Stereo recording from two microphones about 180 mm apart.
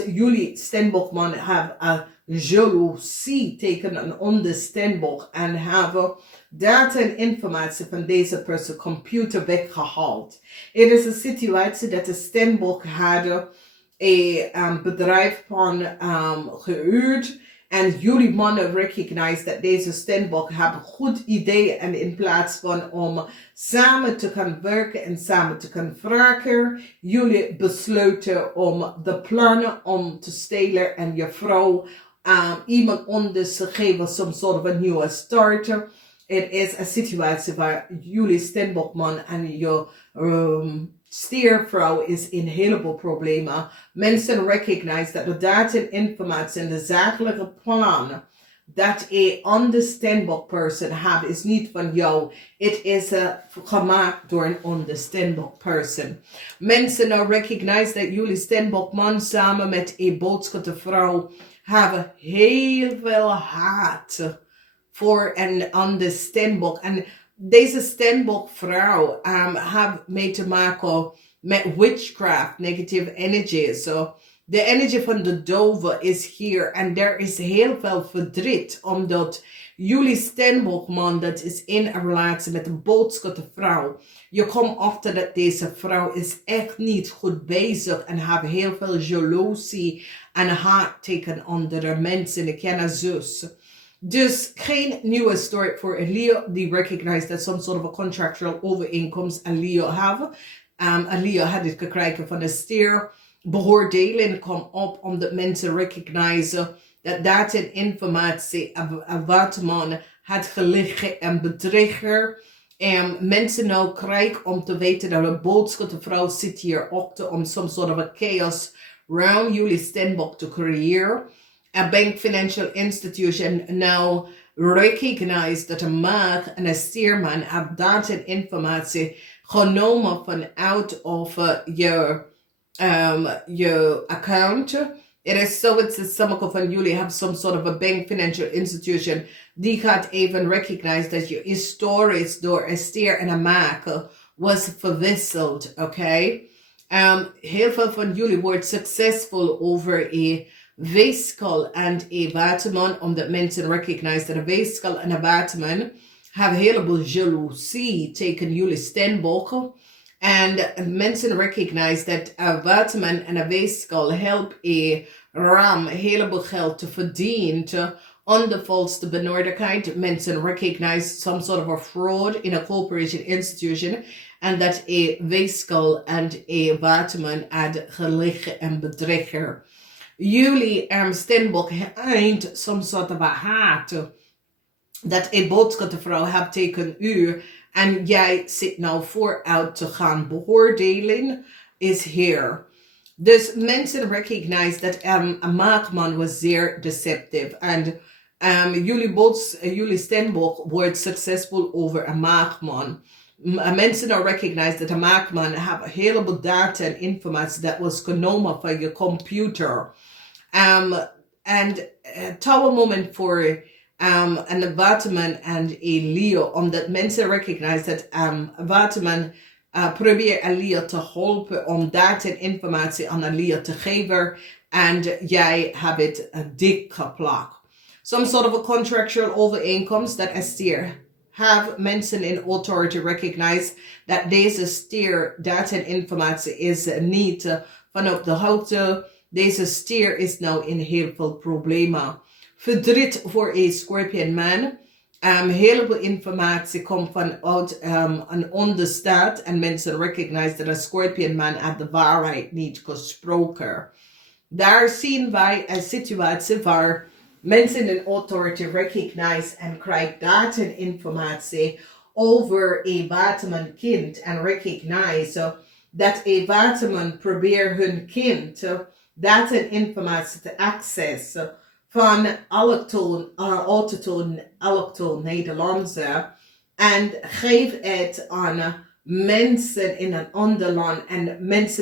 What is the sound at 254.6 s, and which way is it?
Speech, 40° right (ahead or behind).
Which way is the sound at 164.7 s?
45° right (ahead or behind).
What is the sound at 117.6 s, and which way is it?
Speech, 45° right (ahead or behind).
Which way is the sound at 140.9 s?
45° right (ahead or behind).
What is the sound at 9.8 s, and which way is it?
Speech, 50° right (ahead or behind).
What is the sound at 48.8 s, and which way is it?
Speech, 45° right (ahead or behind).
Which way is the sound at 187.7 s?
40° right (ahead or behind).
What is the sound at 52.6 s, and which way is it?
Speech, 45° right (ahead or behind).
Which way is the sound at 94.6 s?
45° right (ahead or behind).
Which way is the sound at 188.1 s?
40° right (ahead or behind).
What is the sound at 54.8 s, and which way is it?
Speech, 40° right (ahead or behind).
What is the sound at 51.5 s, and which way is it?
Speech, 50° right (ahead or behind).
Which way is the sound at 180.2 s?
40° right (ahead or behind).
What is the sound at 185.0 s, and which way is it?
Speech, 40° right (ahead or behind).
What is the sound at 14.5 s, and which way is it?
Speech, 45° right (ahead or behind).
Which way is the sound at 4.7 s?
45° right (ahead or behind).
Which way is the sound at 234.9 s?
40° right (ahead or behind).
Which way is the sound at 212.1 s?
40° right (ahead or behind).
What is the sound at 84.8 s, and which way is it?
Speech, 45° right (ahead or behind).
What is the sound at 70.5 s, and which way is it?
Speech, 45° right (ahead or behind).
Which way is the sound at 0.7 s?
50° right (ahead or behind).